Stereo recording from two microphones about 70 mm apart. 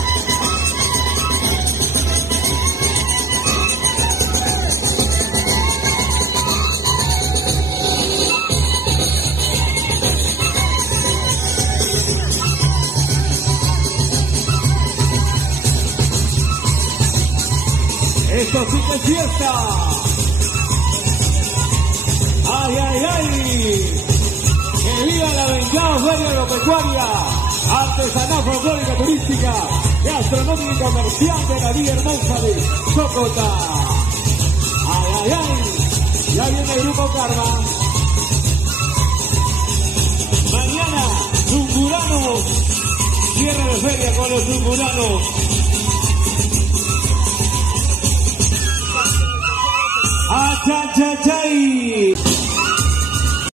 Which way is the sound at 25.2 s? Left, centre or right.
Right.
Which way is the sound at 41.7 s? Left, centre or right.
Right.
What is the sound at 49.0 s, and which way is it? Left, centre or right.
Music, right.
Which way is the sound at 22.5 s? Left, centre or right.
Right.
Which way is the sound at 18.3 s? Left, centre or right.
Right.